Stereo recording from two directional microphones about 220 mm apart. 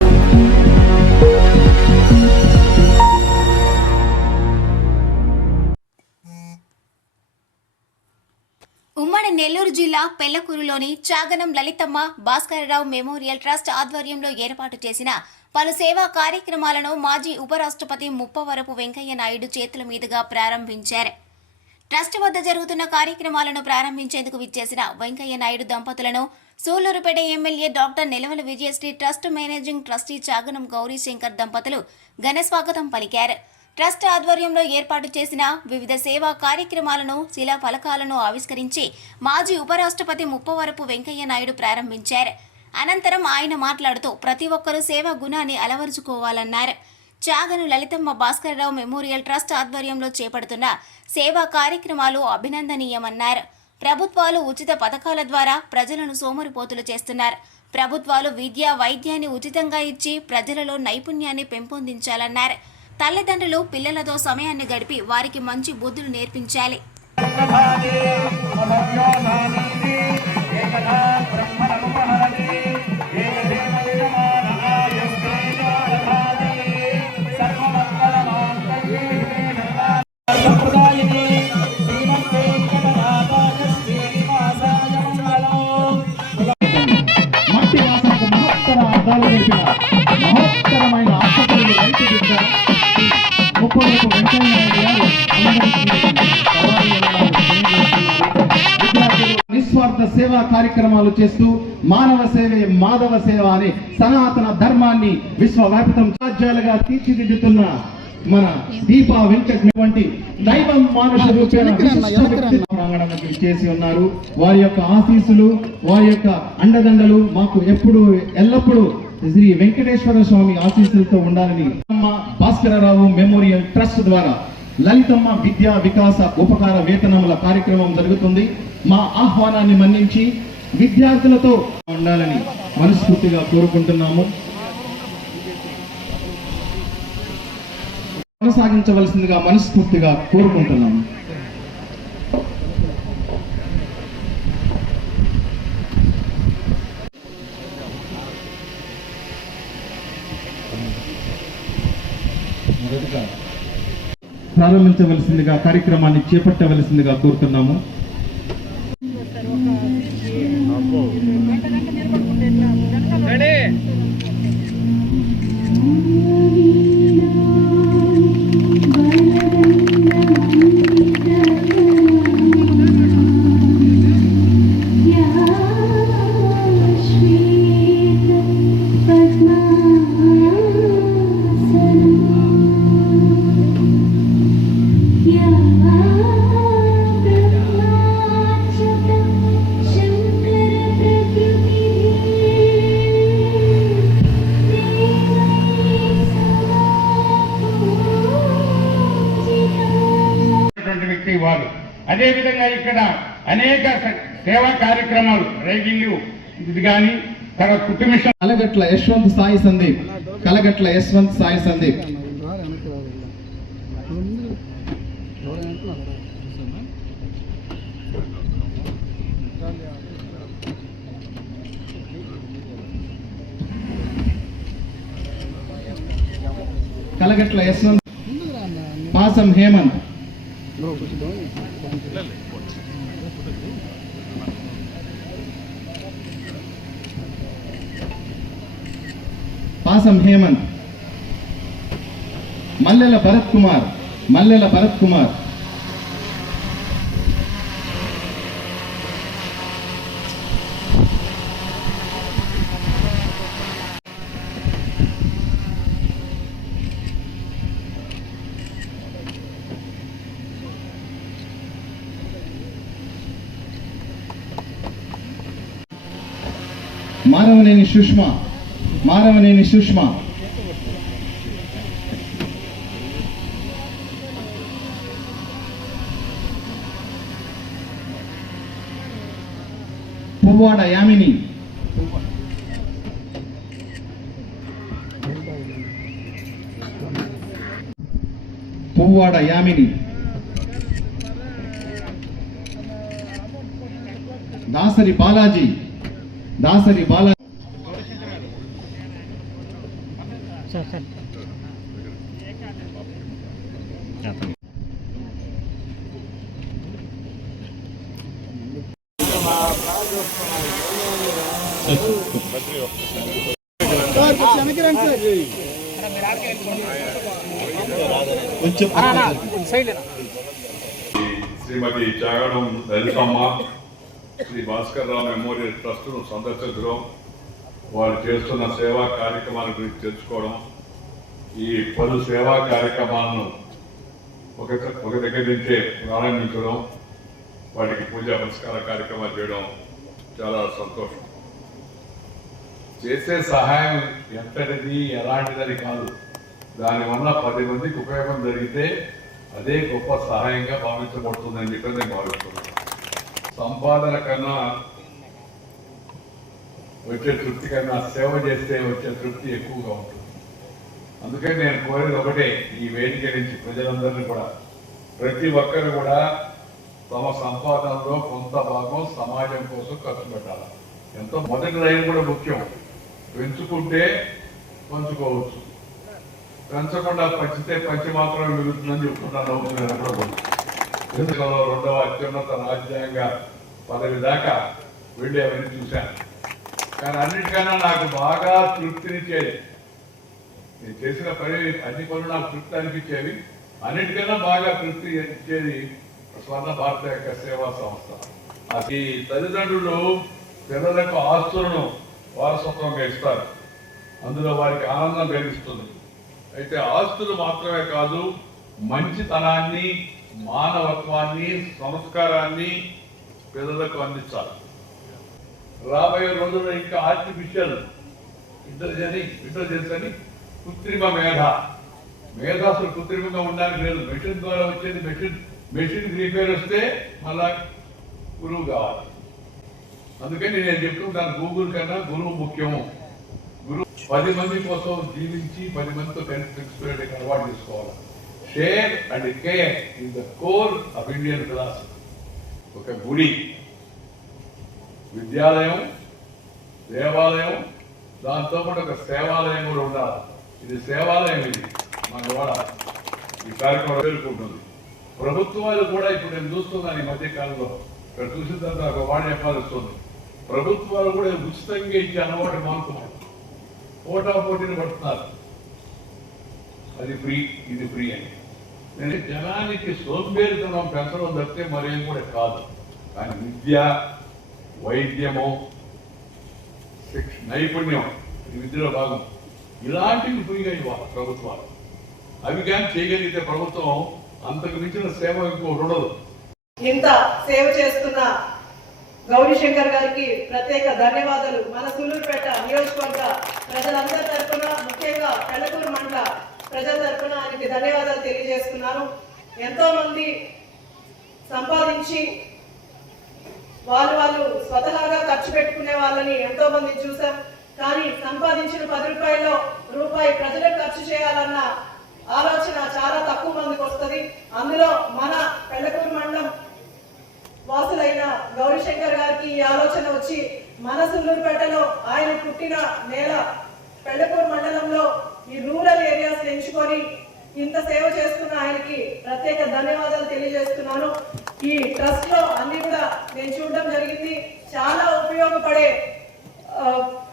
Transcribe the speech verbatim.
ఉమ్మడి నెల్లూరు జిల్లా పెళ్లకూరులోని Chaganam Lalithamma Bhaskara Rao memorial trust ఆధ్వర్యంలో ఏర్పాటు చేసిన పలు సేవా కార్యక్రమాలను మాజీ ఉపరాష్ట్రపతి ముప్పవరపు వెంకయ్య నాయుడు చేతుల మీదుగా ప్రారంభించారు. ట్రస్ట్ వద్ద జరుగుతున్న కార్యక్రమాలను ప్రారంభించేందుకు విచ్చేసిన వెంకయ్య నాయుడు దంపతులను Sullurpeta MLA doctor Nilavala Vijayasri, trust managing trustee Chaganam Gauri Shankar దంపతులు ఘన స్వాగతం పలికారు. ట్రస్ట్ ఆధ్వర్యంలో ఏర్పాటు చేసిన వివిధ సేవా కార్యక్రమాలను, శిలా ఫలకాలను ఆవిష్కరించి మాజీ ఉపరాష్ట్రపతి ముప్పవరపు వెంకయ్య నాయుడు ప్రారంభించారు. అనంతరం ఆయన మాట్లాడుతూ ప్రతి ఒక్కరూ సేవా గుణాన్ని అలవరుచుకోవాలన్నారు. చాగను లలితమ్మ భాస్కరరావు మెమోరియల్ ట్రస్ట్ ఆధ్వర్యంలో చేపడుతున్న సేవా కార్యక్రమాలు అభినందనీయమన్నారు. ప్రభుత్వాలు ఉచిత పథకాల ద్వారా ప్రజలను సోమరిపోతులు చేస్తున్నారు. ప్రభుత్వాలు విద్య, వైద్యాన్ని ఉచితంగా ఇచ్చి ప్రజలలో నైపుణ్యాన్ని పెంపొందించాలన్నారు. తల్లిదండ్రులు పిల్లలతో సమయాన్ని గడిపి వారికి మంచి బుద్ధులు నేర్పించాలి. నిస్వార్థ సేవా కార్యక్రమాలు చేస్తూ మానవ సేవే మాధవ సేవ అనే సనాతన ధర్మాన్ని విశ్వవ్యాప్తం రాజ్యాలుగా తీర్చిదిద్దుతున్న మన దీపా వెంకటటువంటి దైవం మానుష రూపేణ చేసి ఉన్నారు. వారి యొక్క ఆశీస్సులు, వారి యొక్క అండదండలు మాకు ఎప్పుడు ఎల్లప్పుడూ శ్రీ వెంకటేశ్వర స్వామి ఆశీస్సులతో ఉండాలని భాస్కరరావు మెమోరియల్ ట్రస్ట్ ద్వారా లలితమ్మ విద్యా వికాస ఉపకార వేతనముల కార్యక్రమం జరుగుతుంది. మా ఆహ్వానాన్ని మన్నించి విద్యార్థులతో ఉండాలని మనస్ఫూర్తిగా కోరుకుంటున్నాము. కొనసాగించవలసిందిగా మనస్ఫూర్తిగా కోరుకుంటున్నాము. ప్రారంభించవలసిందిగా కార్యక్రమాన్ని చేపట్టవలసిందిగా కోరుతున్నాము. వారు అదేవిధంగా ఇక్కడ అనేక సేవా కార్యక్రమాలు రైగిళ్ళు ఇది కానీ కలగట్ల యశ్వంత్ సాయి సందీప్ కలగట్ల యశ్వంత్ సాయి సందీప్ కలగట్ల యశ్వంత్ పాసం హేమంత్ పాసం హేమంత్ మల్లెల భరత్ కుమార్ మల్లెల భరత్ కుమార్ మారవనేని సుష్మా మారవనేని సుష్మా పువ్వాడ యామిని పువ్వాడ యామిని, దాసరి బాలాజీ, దాసరి బాలాజీ, శ్రీమతి త్యాగడం లలితమ్మ శ్రీ భాస్కర్ రావు మెమోరియల్ ట్రస్ట్ను సందర్శించడం, వారు చేస్తున్న సేవా కార్యక్రమాల గురించి తెలుసుకోవడం, ఈ పలు సేవా కార్యక్రమాలను ఒక ఒక దగ్గర నుంచే ప్రారంభించడం, వాటికి పూజా పురస్కార కార్యక్రమాలు చేయడం చాలా సంతోషం. చేసే సహాయం ఎంతటిది ఎలాంటిదని కాదు, దానివల్ల పది మందికి ఉపయోగం జరిగితే అదే గొప్ప సహాయంగా భావించబడుతుందని చెప్పి నేను భావిస్తున్నాను. సంపాదన కన్నా వచ్చే తృప్తి కన్నా సేవ చేస్తే వచ్చే తృప్తి ఎక్కువగా ఉంటుంది. అందుకే నేను కోరేది ఒకటే, ఈ వేదిక నుంచి ప్రజలందరినీ కూడా, ప్రతి ఒక్కరు కూడా తమ సంపాదనలో కొంత భాగం సమాజం కోసం ఖర్చు పెట్టాలి. ఎంతో మొదటి లైన్ కూడా ముఖ్యం. పెంచుకుంటే పంచుకోవచ్చు, పెంచకుండా పంచితే పంచి మాత్రమే మిగులుతుందని చెప్పుకుంటాను. ఎందుకంలో రెండవ అత్యున్నత రాజ్యాంగ పదవి దాకా వెళ్ళి అవన్నీ చూశాను. కానీ అన్నిటికన్నా నాకు బాగా తృప్తినిచ్చేది, నేను చేసిన పని అన్ని పనులు నాకు తృప్తి అనిపించేవి. అన్నిటికన్నా బాగా తృప్తి ఇచ్చేది స్వర్ణ భారత యొక్క సేవా సంస్థ. ఈ తల్లిదండ్రులు పిల్లలకు ఆస్తులను వారసత్వంగా ఇస్తారు, అందులో వారికి ఆనందం కలిగిస్తుంది. అయితే ఆస్తులు మాత్రమే కాదు, మంచితనాన్ని, మానవత్వాన్ని, సంస్కారాన్ని పిల్లలకు అందించాలి. రాబోయే రోజుల్లో ఇంకా ఆర్టిఫిషియల్ ఇంటెలిజెన్స్ ఇంటెలిజెన్స్ అని కృత్రిమ మేధ మేధాసులు కృత్రిమంగా ఉండడానికి లేదు. మెషిన్ ద్వారా వచ్చేది మెషిన్ మెషిన్ రిపేర్ వస్తే మళ్ళా గురువు కావాలి. అందుకని నేను చెప్తుంటాను, గూగుల్ కన్నా గురువు ముఖ్యము. గురువు పది మంది కోసం జీవించి పది మందితో కలిసి అలవాటు చేసుకోవాలి. Share and care in the core of Indian philosophy. ఒక గుడి, విద్యాలయం, దేవాలయం, దాంతో పాటు ఒక సేవాలయం కూడా ఉండాలి. ఇది సేవాలయం, ఇది మన కూడా ఈ కార్యక్రమం పేర్కొంటుంది. ప్రభుత్వాలు కూడా ఇప్పుడు నేను చూస్తున్నాను ఈ మధ్య కాలంలో, ఇక్కడ చూసిన తర్వాత ఒక వాడు చెప్పాల్సి వస్తుంది. ప్రభుత్వాలు కూడా ఉచితంగా ఇచ్చే అలవాటు మానుతున్నారు, పోటా పోటీని పడుతున్నారు. అది ఫ్రీ, ఇది ఫ్రీ అని. నేను జనానికి సోంబేరితనం పెంచడం తప్పితే మరేం కూడా కాదు. కానీ విద్య, వైద్యము, నైపుణ్యం, ఈ విద్యలో భాగం, ఇలాంటివి ఫ్రీగా ఇవ్వాలి ప్రభుత్వాలు. అవి కానీ చేయగలిగితే ప్రభుత్వం అంతకు మించిన సేవ ఇంకోటి ఉండదు. ఇంత సేవ చేస్తున్న గౌరీశంకర్ గారికి ప్రత్యేక ధన్యవాదాలు. మన సూలూరుపేట నియోజకవర్గ ప్రజలందరి తరఫున, ముఖ్యంగా పెళ్లకూరు మండల ప్రజల తరఫున ఆయనకి ధన్యవాదాలు తెలియజేస్తున్నాను. ఎంతో మంది సంపాదించి వాళ్ళు వాళ్ళు స్వతహాగా ఖర్చు పెట్టుకునే వాళ్ళని ఎంతో మంది చూసాం. కానీ సంపాదించిన పది రూపాయల్లో రూపాయి ప్రజలకు ఖర్చు చేయాలన్న ఆలోచన చాలా తక్కువ మందికి వస్తుంది. అందులో మన పెళ్లకూరు మండలం వాసులైన గౌరీశంకర్ గారికి ఈ ఆలోచన వచ్చి మన సూలూరుపేటలో ఆయన పుట్టిన నేల పెళ్లకూరు మండలంలో ఈ రూరల్ ఏరియాస్ ఎంచుకొని ఇంత సేవ చేస్తున్న ఆయనకి ప్రత్యేక ధన్యవాదాలు తెలియజేస్తున్నాను. ఈ ట్రస్ట్ లో అన్ని కూడా నేను చూడడం జరిగింది. చాలా ఉపయోగపడే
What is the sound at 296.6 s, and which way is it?
A man's voice, 55° left (ahead or behind).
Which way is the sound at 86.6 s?
30° left (ahead or behind).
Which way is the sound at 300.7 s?
40° right (ahead or behind).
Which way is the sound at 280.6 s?
55° left (ahead or behind).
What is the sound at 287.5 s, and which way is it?
Music, 20° left (ahead or behind).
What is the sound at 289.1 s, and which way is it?
A man's voice, 55° left (ahead or behind).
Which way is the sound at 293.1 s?
40° left (ahead or behind).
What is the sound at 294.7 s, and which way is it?
A man's voice, 55° left (ahead or behind).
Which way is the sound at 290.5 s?
45° left (ahead or behind).